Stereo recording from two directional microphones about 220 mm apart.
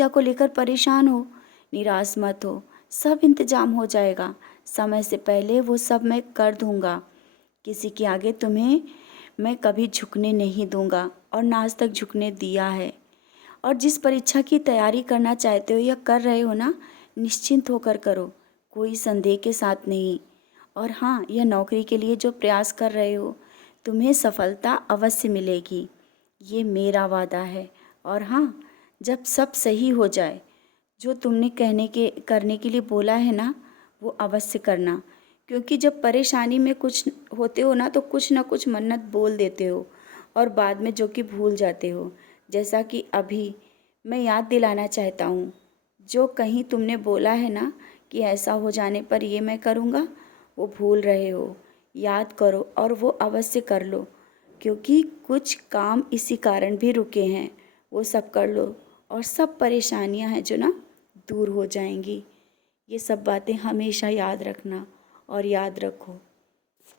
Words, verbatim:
को लेकर परेशान हो, निराश मत हो, सब इंतजाम हो जाएगा। समय से पहले वो सब मैं कर दूंगा। किसी के आगे तुम्हें मैं कभी झुकने नहीं दूंगा और ना आज तक झुकने दिया है। और जिस परीक्षा की तैयारी करना चाहते हो या कर रहे हो ना, निश्चिंत होकर करो, कोई संदेह के साथ नहीं। और हाँ, यह नौकरी के लिए जो प्रयास कर रहे हो, तुम्हें सफलता अवश्य मिलेगी, ये मेरा वादा है। और हाँ, जब सब सही हो जाए, जो तुमने कहने के करने के लिए बोला है ना, वो अवश्य करना। क्योंकि जब परेशानी में कुछ होते हो ना, तो कुछ ना कुछ मन्नत बोल देते हो और बाद में जो कि भूल जाते हो। जैसा कि अभी मैं याद दिलाना चाहता हूँ, जो कहीं तुमने बोला है ना कि ऐसा हो जाने पर ये मैं करूँगा, वो भूल रहे हो। याद करो और वो अवश्य कर लो, क्योंकि कुछ काम इसी कारण भी रुके हैं। वो सब कर लो और सब परेशानियां हैं जो ना दूर हो जाएंगी। ये सब बातें हमेशा याद रखना और याद रखो।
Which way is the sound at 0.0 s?
45° left (ahead or behind).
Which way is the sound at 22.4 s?
45° left (ahead or behind).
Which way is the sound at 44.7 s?
40° left (ahead or behind).